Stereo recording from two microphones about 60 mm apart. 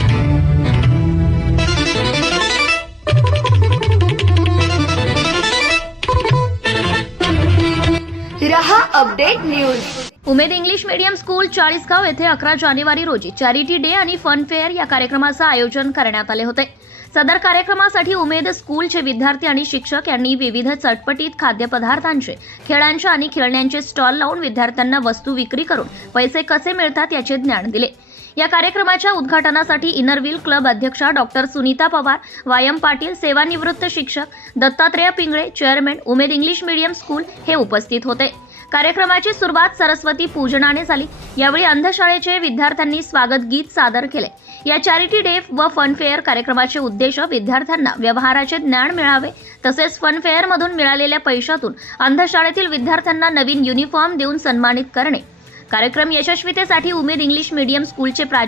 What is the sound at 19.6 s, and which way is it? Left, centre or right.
A woman's voice, left.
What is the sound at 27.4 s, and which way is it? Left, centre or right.
A woman's voice, left.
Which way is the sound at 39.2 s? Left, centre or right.
Left.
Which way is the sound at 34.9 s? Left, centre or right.
Left.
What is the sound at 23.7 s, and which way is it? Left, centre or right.
A woman's voice, left.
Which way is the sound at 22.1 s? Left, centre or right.
Left.